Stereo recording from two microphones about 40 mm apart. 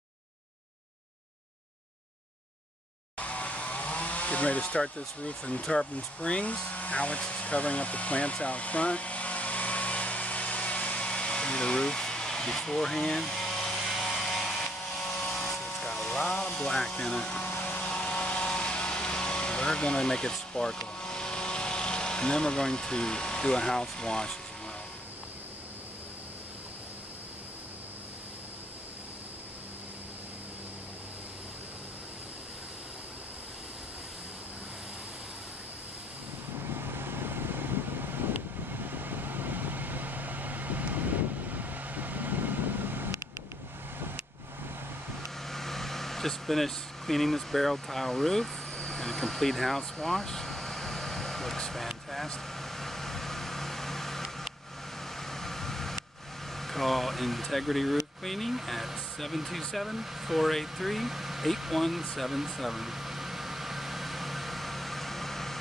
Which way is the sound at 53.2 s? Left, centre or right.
Centre.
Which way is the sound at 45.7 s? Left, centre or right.
Centre.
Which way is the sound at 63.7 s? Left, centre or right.
Centre.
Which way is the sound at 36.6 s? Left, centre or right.
Right.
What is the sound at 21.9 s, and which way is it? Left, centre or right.
Speech, left.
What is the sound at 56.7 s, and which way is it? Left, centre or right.
Speech, centre.